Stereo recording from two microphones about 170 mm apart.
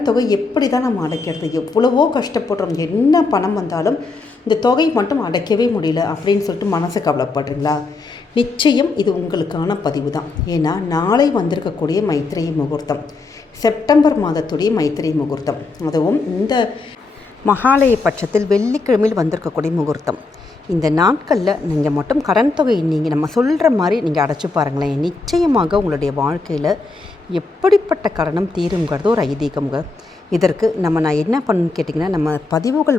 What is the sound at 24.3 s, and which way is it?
A woman's voice, 25° right (ahead or behind).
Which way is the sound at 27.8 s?
20° right (ahead or behind).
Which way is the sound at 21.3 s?
Centre (ahead or behind).